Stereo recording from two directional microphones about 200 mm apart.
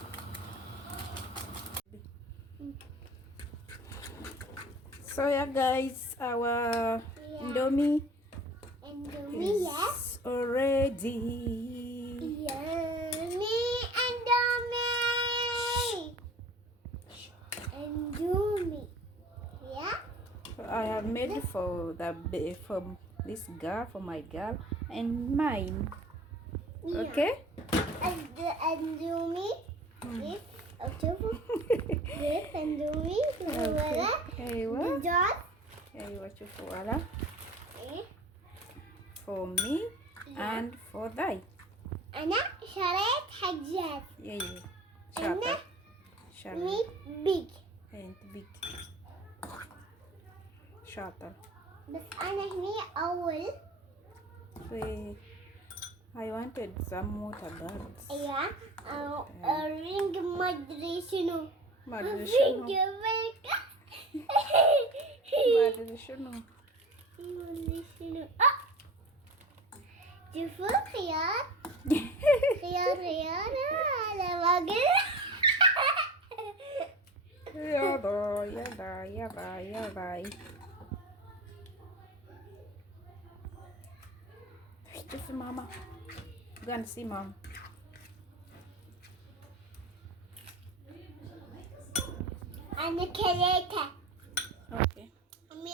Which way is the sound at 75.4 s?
25° right (ahead or behind).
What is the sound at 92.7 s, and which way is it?
A child's voice, 30° right (ahead or behind).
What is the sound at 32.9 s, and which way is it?
A child's voice, 30° right (ahead or behind).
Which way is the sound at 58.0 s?
25° right (ahead or behind).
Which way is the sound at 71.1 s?
30° right (ahead or behind).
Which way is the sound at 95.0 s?
5° right (ahead or behind).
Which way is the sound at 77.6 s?
15° left (ahead or behind).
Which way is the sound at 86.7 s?
15° left (ahead or behind).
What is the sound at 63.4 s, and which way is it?
Laughter, 30° right (ahead or behind).